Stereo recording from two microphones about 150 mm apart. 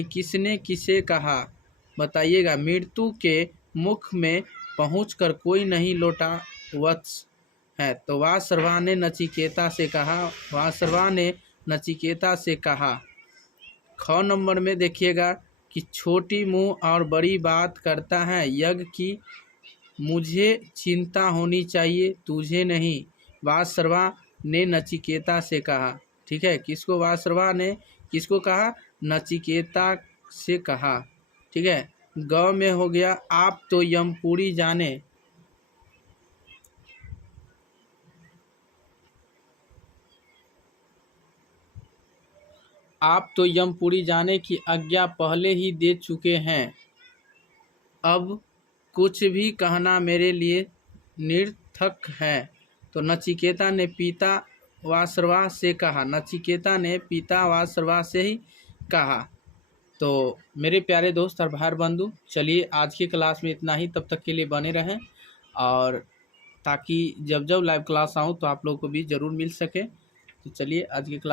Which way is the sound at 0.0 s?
70° left (ahead or behind).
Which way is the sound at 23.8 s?
65° left (ahead or behind).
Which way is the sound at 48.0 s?
65° left (ahead or behind).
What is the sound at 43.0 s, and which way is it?
Speech, 40° left (ahead or behind).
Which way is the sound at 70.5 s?
45° left (ahead or behind).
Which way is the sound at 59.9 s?
55° left (ahead or behind).